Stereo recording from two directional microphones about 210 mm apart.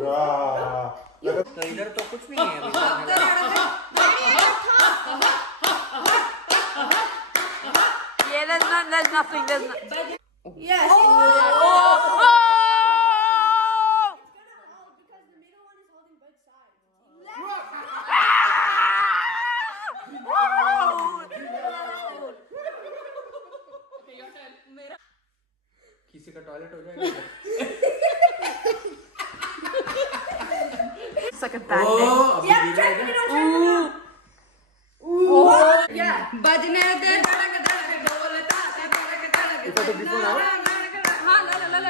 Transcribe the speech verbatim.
तो इधर तो कुछ भी नहीं है। Yeah, there's no, there's nothing. There's no. Yes. Oh! Oh! Oh! Because the middle one is holding both sides. Okay, your turn. मेरा किसी का टॉयलेट हो जाएगा। It's like a bad oh, yeah, try to put it on, try to put it on. Ooh. Ooh. Yeah. Bajne de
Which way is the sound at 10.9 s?
45° left (ahead or behind).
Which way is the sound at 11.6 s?
Centre (ahead or behind).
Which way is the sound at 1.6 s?
15° left (ahead or behind).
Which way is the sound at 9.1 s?
5° left (ahead or behind).